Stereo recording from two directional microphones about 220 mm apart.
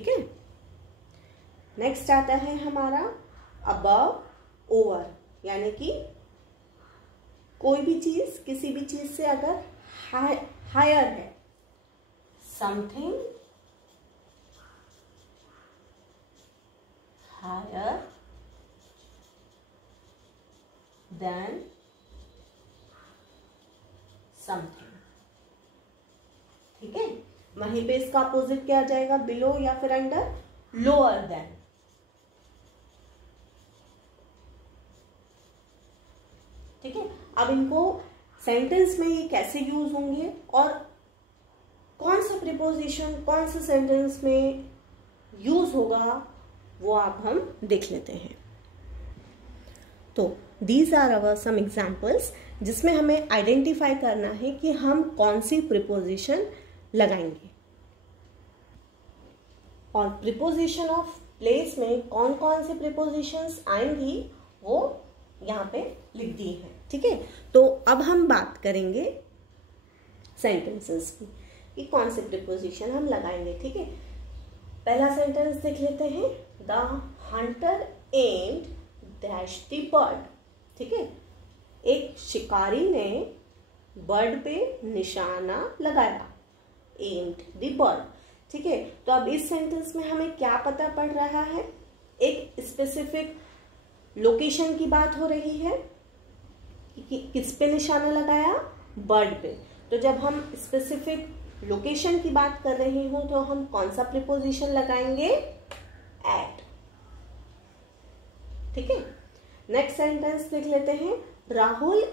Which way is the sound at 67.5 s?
55° right (ahead or behind).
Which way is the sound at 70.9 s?
45° right (ahead or behind).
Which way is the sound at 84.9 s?
35° right (ahead or behind).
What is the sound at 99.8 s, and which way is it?
A woman's voice, 30° right (ahead or behind).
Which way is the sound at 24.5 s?
15° right (ahead or behind).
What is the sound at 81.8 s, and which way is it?
A woman's voice, 35° right (ahead or behind).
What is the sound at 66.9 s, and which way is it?
Speech, 35° right (ahead or behind).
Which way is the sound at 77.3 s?
35° right (ahead or behind).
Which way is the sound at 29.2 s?
40° right (ahead or behind).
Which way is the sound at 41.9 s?
40° right (ahead or behind).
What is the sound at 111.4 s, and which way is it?
A woman's voice, 35° right (ahead or behind).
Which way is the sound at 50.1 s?
45° right (ahead or behind).